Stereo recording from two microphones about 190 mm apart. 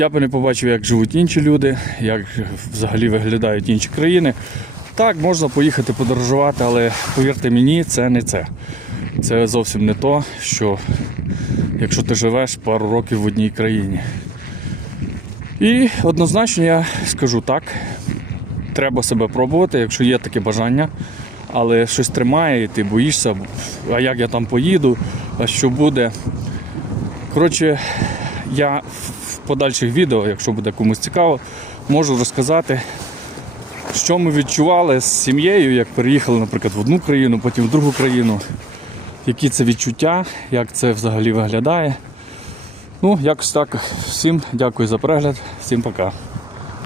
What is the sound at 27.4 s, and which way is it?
Speech, 40° right (ahead or behind).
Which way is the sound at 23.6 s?
40° right (ahead or behind).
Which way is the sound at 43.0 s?
30° right (ahead or behind).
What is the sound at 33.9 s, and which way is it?
Speech, 45° right (ahead or behind).